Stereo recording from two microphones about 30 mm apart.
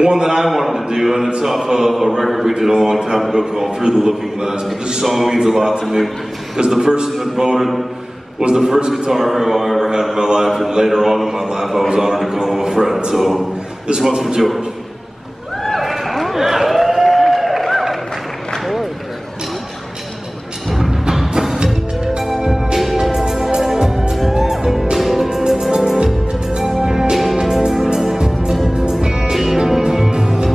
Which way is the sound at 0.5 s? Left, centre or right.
Centre.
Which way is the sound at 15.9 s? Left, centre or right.
Centre.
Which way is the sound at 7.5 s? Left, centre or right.
Centre.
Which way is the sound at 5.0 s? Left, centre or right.
Centre.